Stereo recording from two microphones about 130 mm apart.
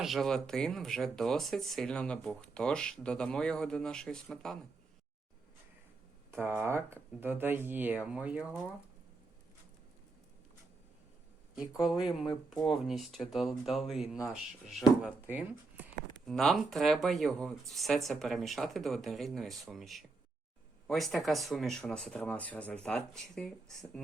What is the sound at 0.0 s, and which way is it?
Speech, centre (ahead or behind).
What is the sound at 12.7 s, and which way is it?
Speech, centre (ahead or behind).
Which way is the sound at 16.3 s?
5° left (ahead or behind).